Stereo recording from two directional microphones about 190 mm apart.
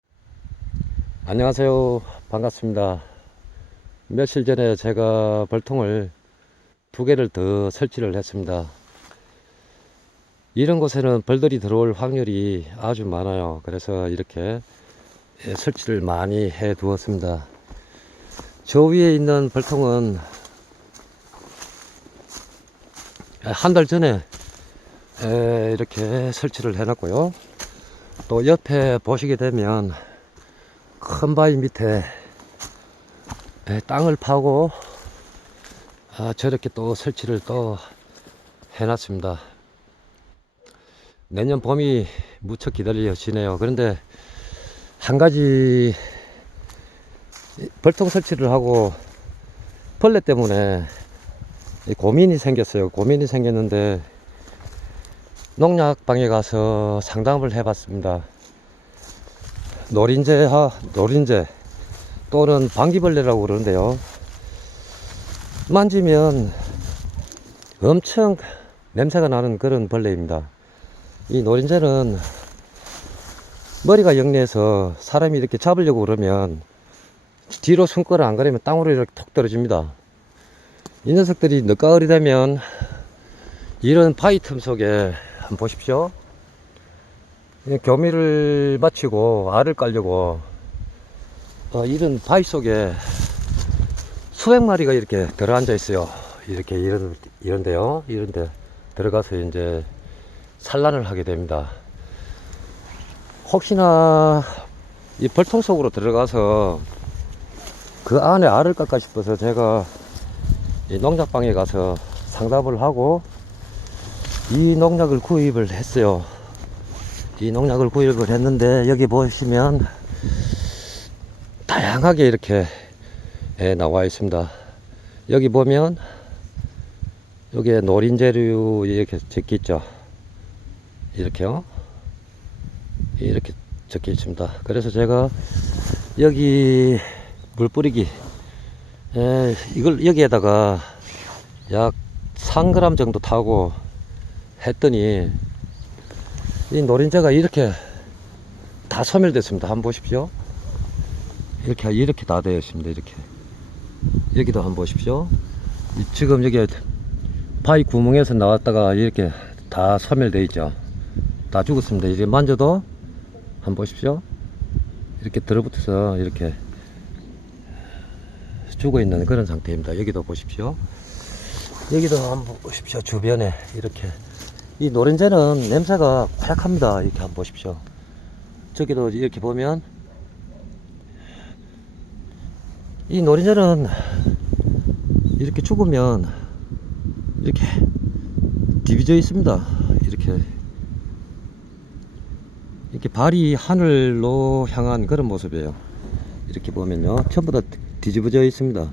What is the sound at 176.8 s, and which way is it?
A man's voice, 15° left (ahead or behind).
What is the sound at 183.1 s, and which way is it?
Speech, 10° right (ahead or behind).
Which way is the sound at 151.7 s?
5° left (ahead or behind).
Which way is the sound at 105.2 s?
5° left (ahead or behind).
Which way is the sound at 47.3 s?
15° right (ahead or behind).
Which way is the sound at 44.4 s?
5° right (ahead or behind).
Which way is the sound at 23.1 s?
5° right (ahead or behind).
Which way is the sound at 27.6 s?
10° right (ahead or behind).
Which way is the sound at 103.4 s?
15° left (ahead or behind).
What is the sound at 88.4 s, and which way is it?
Speech, 10° left (ahead or behind).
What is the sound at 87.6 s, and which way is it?
Speech, 15° left (ahead or behind).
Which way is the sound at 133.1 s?
5° left (ahead or behind).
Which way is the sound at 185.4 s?
5° right (ahead or behind).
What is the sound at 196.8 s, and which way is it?
A man's voice, centre (ahead or behind).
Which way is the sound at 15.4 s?
5° right (ahead or behind).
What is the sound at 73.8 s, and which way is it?
Speech, 15° right (ahead or behind).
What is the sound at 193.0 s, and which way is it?
A man's voice, centre (ahead or behind).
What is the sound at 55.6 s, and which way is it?
Speech, 5° right (ahead or behind).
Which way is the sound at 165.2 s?
10° left (ahead or behind).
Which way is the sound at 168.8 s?
Centre (ahead or behind).